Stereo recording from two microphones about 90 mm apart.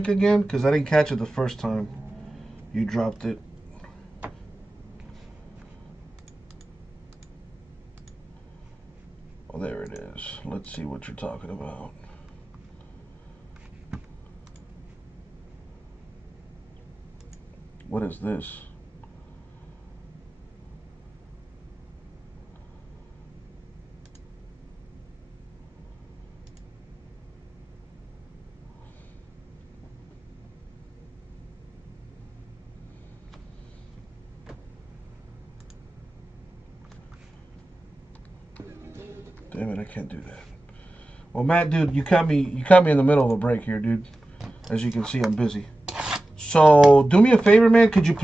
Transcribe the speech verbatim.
again? Because I didn't catch it the first time you dropped it. Well, there it is. Let's see what you're talking about. What is this? Damn it, I can't do that. Well, Matt, dude, you caught me you caught me in the middle of a break here, dude. As you can see, I'm busy. So, do me a favor, man. Could you please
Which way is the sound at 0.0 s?
10° left (ahead or behind).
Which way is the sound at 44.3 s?
5° right (ahead or behind).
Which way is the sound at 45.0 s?
5° left (ahead or behind).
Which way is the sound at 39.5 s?
15° left (ahead or behind).